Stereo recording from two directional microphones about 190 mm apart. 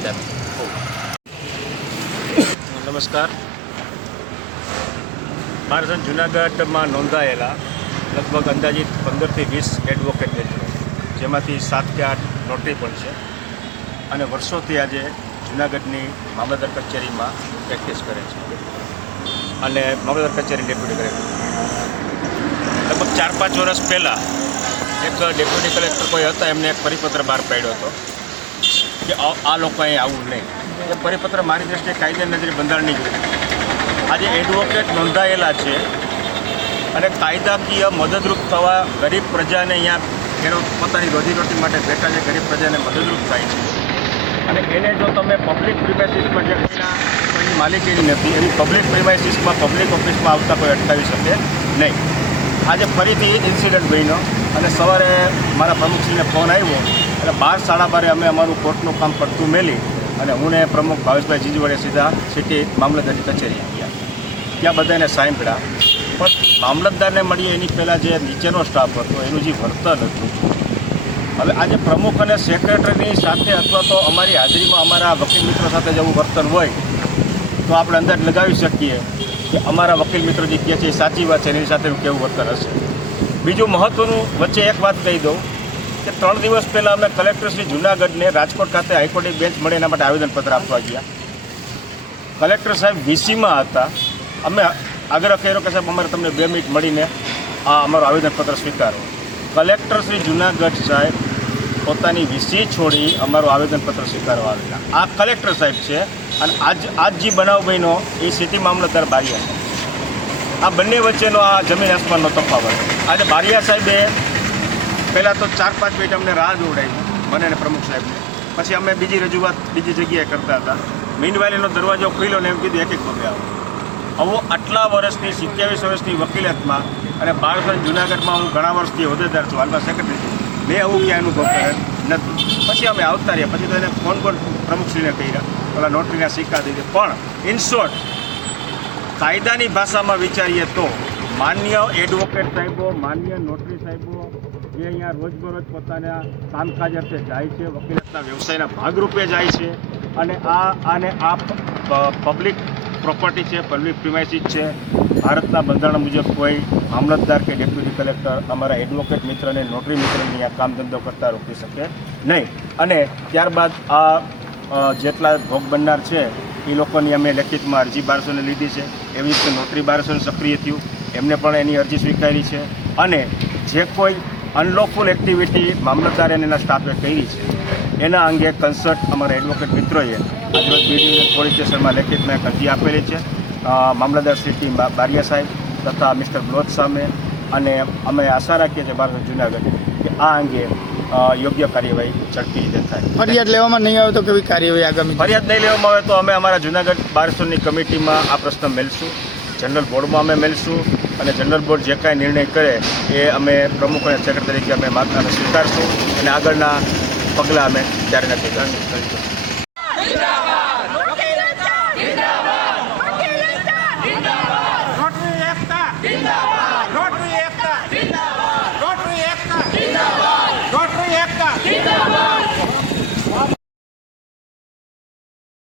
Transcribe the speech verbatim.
નમસ્કાર. મારા જુનાગઢમાં નોંધાયેલા લગભગ અંદાજિત પંદરથી વીસ એડવોકેટ મિત્રો, જેમાંથી સાત કે આઠ નોટરી પણ છે અને વર્ષોથી આજે જુનાગઢની મામલતદાર કચેરીમાં પ્રેક્ટિસ કરે છે અને મામલતદાર કચેરી ડેપ્યુટી કલેક્ટર. લગભગ ચાર પાંચ વર્ષ પહેલાં એક ડેપ્યુટી કલેક્ટર કોઈ હતા, એમને એક પરિપત્ર બહાર પાડ્યો હતો કે આ લોકો અહીં આવવું નહીં. એ પરિપત્ર મારી દૃષ્ટિએ કાયદાની નજરે બંધારણની જ હતી. આજે એડવોકેટ નોંધાયેલા છે અને કાયદાકીય મદદરૂપ થવા ગરીબ પ્રજાને અહીંયા એનો પોતાની રોજીરોટી માટે બેઠા છે, ગરીબ પ્રજાને મદદરૂપ થાય છે અને એને જો તમે પબ્લિક પ્રિમાઇસીસમાં જે કોઈની માલિકીની નથી એની પબ્લિક પ્રિમાઇસીસમાં પબ્લિક ઓફિસમાં આવતા કોઈ અટકાવી શકે નહીં. આજે ફરીથી એ જ ઇન્સિડન્ટ બન્યો અને સવારે મારા પ્રમુખશ્રીને ફોન આવ્યો એટલે બાર સાડા બારે અમે અમારું કોર્ટનું કામ પડતું મેલી અને હું ને પ્રમુખ ભાવેશભાઈ જીજવાડે સીધા સિટી મામલતદારની કચેરી ગયા. ત્યાં બધાને સાંભળ્યા, પણ મામલતદારને મળીએ એની પહેલાં જે નીચેનો સ્ટાફ હતો એનું જે વર્તન હતું, હવે આજે પ્રમુખ અને સેક્રેટરીની સાથે અથવા તો અમારી હાજરીમાં અમારા વકીલ મિત્રો સાથે જેવું વર્તન હોય તો આપણે અંદાજ લગાવી શકીએ કે અમારા વકીલ મિત્રો જે કહે છે એ સાચી વાત છે, એની સાથે કેવું વર્તન હશે. બીજું મહત્ત્વનું વચ્ચે એક વાત કહી દઉં કે ત્રણ દિવસ પહેલાં અમે કલેક્ટર શ્રી જુનાગઢને રાજકોટ ખાતે હાઈકોર્ટની બેન્ચ મળે એના માટે આવેદનપત્ર આપવા ગયા. કલેક્ટર સાહેબ વીસીમાં હતા. અમે આગ્રહ કર્યો કે સાહેબ અમારે તમને બે મિનિટ મળીને આ અમારું આવેદનપત્ર સ્વીકારો. કલેક્ટર શ્રી જુનાગઢ સાહેબ પોતાની વીસી છોડી અમારું આવેદનપત્ર સ્વીકારવા આવેલા. આ કલેક્ટર સાહેબ છે અને આજ આજ જે બનાવ બન્યો એ સિટી મામલતદાર બારિયા છે. આ બંને વચ્ચેનો આ જમીન આસમાનનો તફાવત. આજે બારિયા સાહેબે પહેલાં તો ચાર પાંચ મિનિટ અમને રાહ દોડાવી, મને અને પ્રમુખ સાહેબને. પછી અમે બીજી રજૂઆત બીજી જગ્યાએ કરતા હતા. મીનવાઇલ એનો દરવાજો ખુલ્યો ને એમ કીધું એક એક પગે આવો. આવો આટલા વર્ષની સિત્યાવીસ વર્ષની વકીલાતમાં અને બાળપણ જુનાગઢમાં હું ઘણા વર્ષથી હોદ્દેદાર છું, હાલમાં સેક્રેટરી છું, મેં આવું ક્યાં અનુભવ કરેલ નથી. પછી અમે આવતા રહ્યા, પછી તો એને ફોન પર પ્રમુખશ્રીને કર્યા, ઓલા નોટરીના સિક્કા દીધે. પણ ઇન શોર્ટ કાયદાની ભાષામાં વિચારીએ તો માન્ય એડવોકેટ સાહેબો, માન્ય નોટરી સાહેબો જે અહીંયા રોજબરોજ પોતાના કામકાજ અર્થે જાય છે, વકીલાતના વ્યવસાયના ભાગરૂપે જાય છે અને આ આને આ પબ્લિક પ્રોપર્ટી છે, પબ્લિક પ્રિમાઇસીસ છે. ભારતના બંધારણ મુજબ કોઈ મામલતદાર કે ડેપ્યુટી કલેક્ટર અમારા એડવોકેટ મિત્રને, નોટરી મિત્રને અહીંયા કામ ધંધો કરતા રોકી શકે નહીં. અને ત્યારબાદ આ જેટલા ભોગ બનનાર છે એ લોકોની અમે લેખિતમાં અરજી બારસોને લીધી છે. એવી રીતે નોટરી બારસોને સક્રિય થયું, એમને પણ એની અરજી સ્વીકારી છે. અને જે કોઈ અનલોફુલ એક્ટિવિટી મામલતદાર અને એના સ્ટાફે કરી છે એના અંગે કન્સર્ટ અમારા એડવોકેટ મિત્રોએ આજરોજ બીડી પોલીસ સ્ટેશનમાં લેખિતમાં એક અરજી આપેલી છે મામલતદાર શ્રી બારિયા સાહેબ તથા મિસ્ટર બ્લોચ સામે. અને અમે આશા રાખીએ છીએ ભારત જુનાગઢ કે આ અંગે યોગ્ય કાર્યવાહી ઝડપી રીતે થાય. ફરિયાદ લેવામાં નહીં આવે તો કેવી કાર્યવાહી આગામી? ફરિયાદ નહીં લેવામાં આવે તો અમે અમારા જુનાગઢ બારસોની કમિટીમાં આ પ્રશ્ન મેળશું, જનરલ બોર્ડમાં અમે મેળશું અને જનરલ બોર્ડ જે કાંઈ નિર્ણય કરે એ અમે પ્રમુખ અને સેક્રેટરી તરીકે અમે માગતા સ્વીકારશું અને આગળના પગલાં અમે ત્યારે નક્કી કરીશું.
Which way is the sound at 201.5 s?
10° left (ahead or behind).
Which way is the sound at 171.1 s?
10° left (ahead or behind).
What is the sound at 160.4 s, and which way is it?
Speech, 20° left (ahead or behind).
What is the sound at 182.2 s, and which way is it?
Speech, 10° left (ahead or behind).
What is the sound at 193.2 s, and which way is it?
Speech, 25° left (ahead or behind).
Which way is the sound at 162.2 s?
15° left (ahead or behind).